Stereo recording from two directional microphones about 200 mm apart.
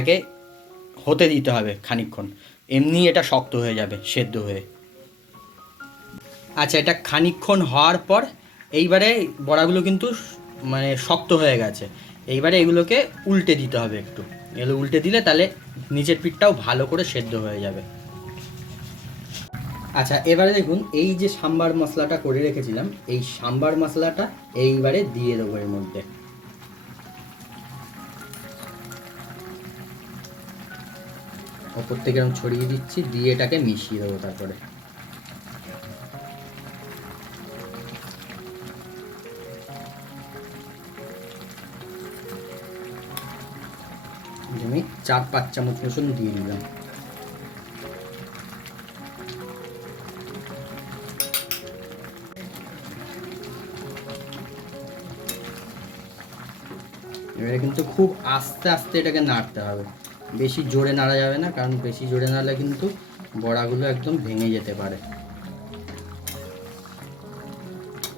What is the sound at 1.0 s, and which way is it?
Speech, 5° left (ahead or behind).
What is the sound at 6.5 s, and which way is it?
Speech, 5° left (ahead or behind).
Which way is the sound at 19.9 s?
45° left (ahead or behind).